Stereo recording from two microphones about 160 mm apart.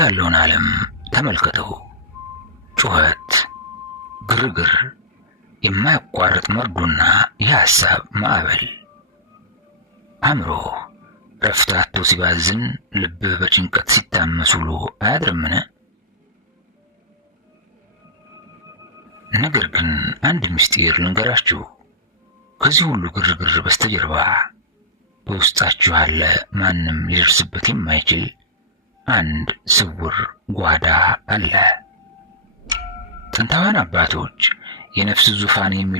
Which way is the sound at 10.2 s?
20° right (ahead or behind).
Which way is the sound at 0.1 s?
25° right (ahead or behind).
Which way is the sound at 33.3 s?
20° right (ahead or behind).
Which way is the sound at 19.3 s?
20° right (ahead or behind).